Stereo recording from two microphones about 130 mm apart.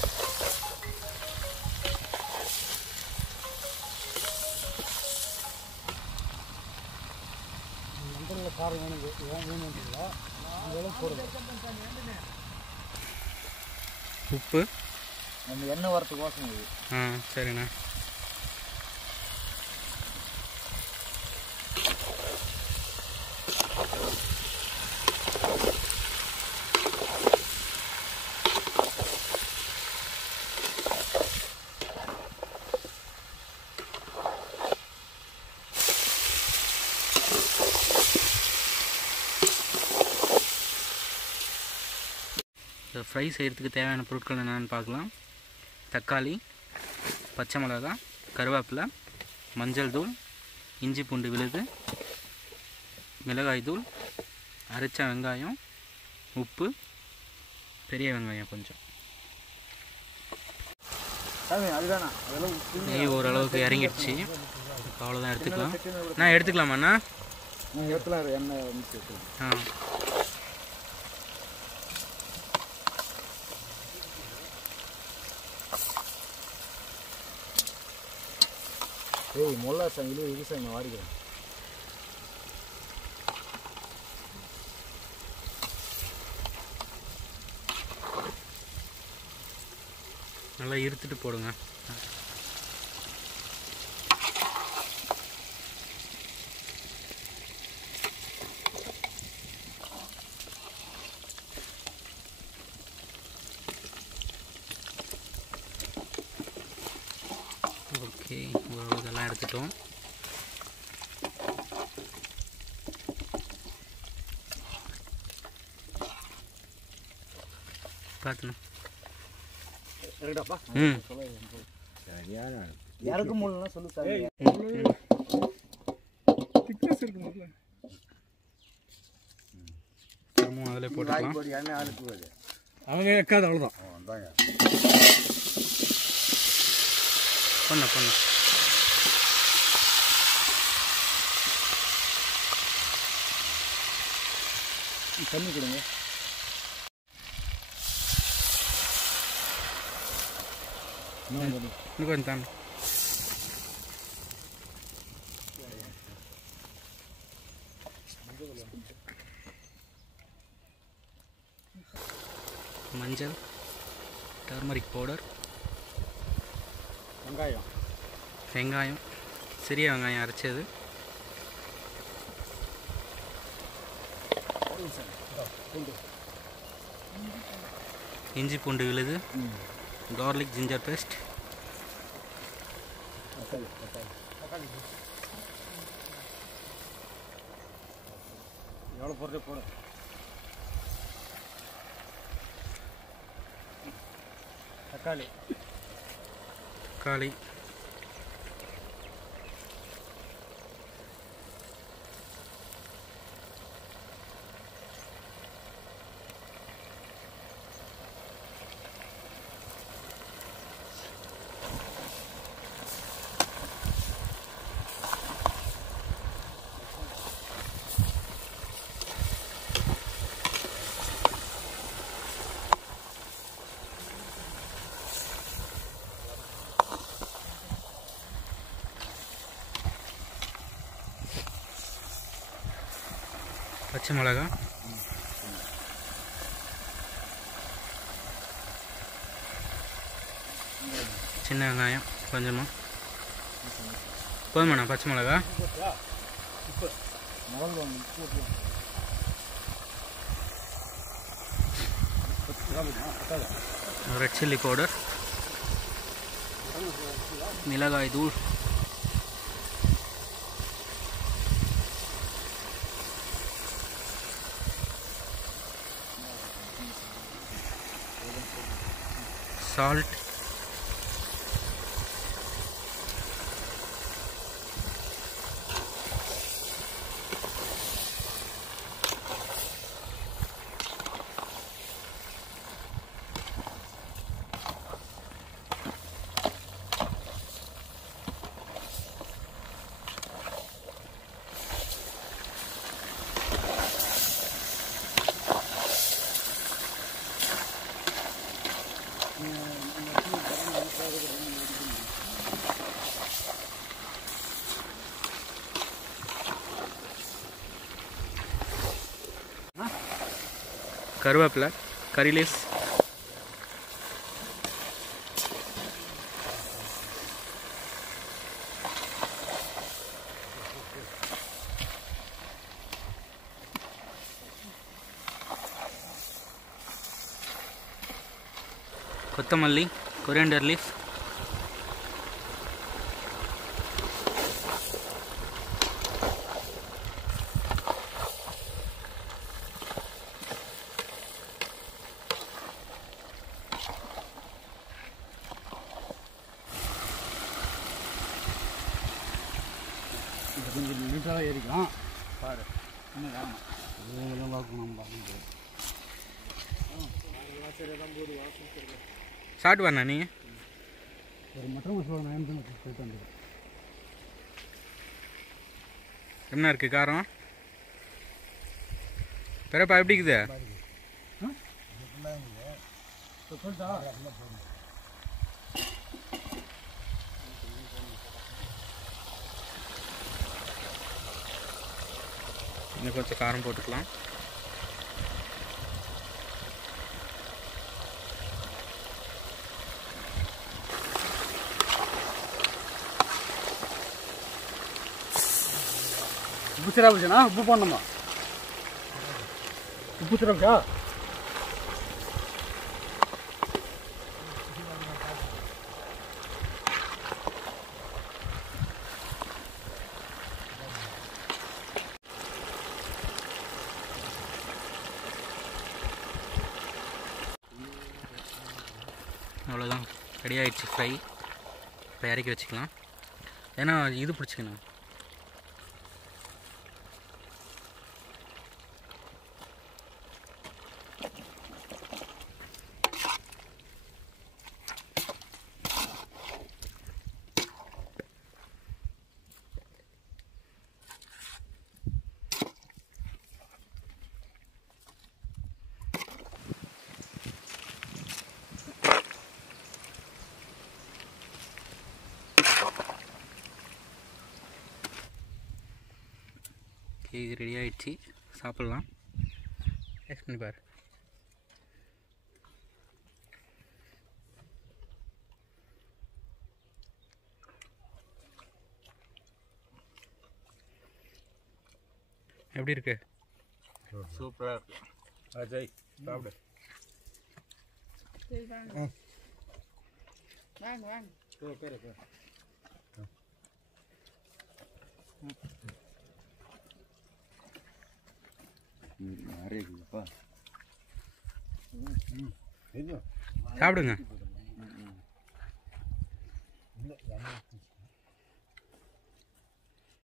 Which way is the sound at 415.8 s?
Centre (ahead or behind).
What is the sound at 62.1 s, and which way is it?
Speech, 20° right (ahead or behind).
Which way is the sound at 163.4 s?
20° right (ahead or behind).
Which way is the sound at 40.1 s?
20° right (ahead or behind).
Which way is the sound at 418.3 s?
5° right (ahead or behind).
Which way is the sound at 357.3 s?
70° left (ahead or behind).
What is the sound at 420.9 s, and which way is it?
Speech, centre (ahead or behind).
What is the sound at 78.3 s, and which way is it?
Stir, 20° right (ahead or behind).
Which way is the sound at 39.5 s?
30° right (ahead or behind).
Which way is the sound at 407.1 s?
5° right (ahead or behind).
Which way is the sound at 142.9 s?
25° right (ahead or behind).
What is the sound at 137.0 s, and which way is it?
Sizzle, 10° right (ahead or behind).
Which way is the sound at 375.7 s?
10° right (ahead or behind).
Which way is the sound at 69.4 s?
5° right (ahead or behind).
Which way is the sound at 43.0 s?
Centre (ahead or behind).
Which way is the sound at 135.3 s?
5° right (ahead or behind).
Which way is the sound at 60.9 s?
25° right (ahead or behind).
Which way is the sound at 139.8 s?
15° right (ahead or behind).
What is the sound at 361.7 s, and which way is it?
Speech, 60° left (ahead or behind).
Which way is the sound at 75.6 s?
30° right (ahead or behind).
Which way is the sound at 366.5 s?
5° left (ahead or behind).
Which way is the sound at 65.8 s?
15° right (ahead or behind).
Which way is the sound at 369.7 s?
5° left (ahead or behind).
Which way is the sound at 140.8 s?
15° right (ahead or behind).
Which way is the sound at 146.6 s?
5° right (ahead or behind).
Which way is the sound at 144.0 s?
15° right (ahead or behind).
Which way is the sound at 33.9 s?
10° right (ahead or behind).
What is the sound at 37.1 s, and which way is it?
Stir, 30° right (ahead or behind).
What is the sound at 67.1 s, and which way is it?
Speech, 15° right (ahead or behind).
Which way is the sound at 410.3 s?
10° right (ahead or behind).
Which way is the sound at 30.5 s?
5° right (ahead or behind).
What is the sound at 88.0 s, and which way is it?
Frying, 25° right (ahead or behind).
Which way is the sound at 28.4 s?
15° right (ahead or behind).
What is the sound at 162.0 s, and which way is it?
Vehicle, 5° right (ahead or behind).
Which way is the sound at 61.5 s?
5° right (ahead or behind).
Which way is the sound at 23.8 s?
25° right (ahead or behind).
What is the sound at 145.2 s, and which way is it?
Speech, 5° right (ahead or behind).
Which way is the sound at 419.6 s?
Centre (ahead or behind).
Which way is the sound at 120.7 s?
Centre (ahead or behind).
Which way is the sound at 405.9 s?
25° right (ahead or behind).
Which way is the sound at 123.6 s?
10° left (ahead or behind).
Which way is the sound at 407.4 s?
15° right (ahead or behind).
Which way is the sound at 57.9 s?
Centre (ahead or behind).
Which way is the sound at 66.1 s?
Centre (ahead or behind).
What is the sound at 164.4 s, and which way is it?
Speech, 5° left (ahead or behind).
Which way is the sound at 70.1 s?
10° right (ahead or behind).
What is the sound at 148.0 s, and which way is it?
Hiss, 5° right (ahead or behind).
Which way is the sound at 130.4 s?
Centre (ahead or behind).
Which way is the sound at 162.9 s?
Centre (ahead or behind).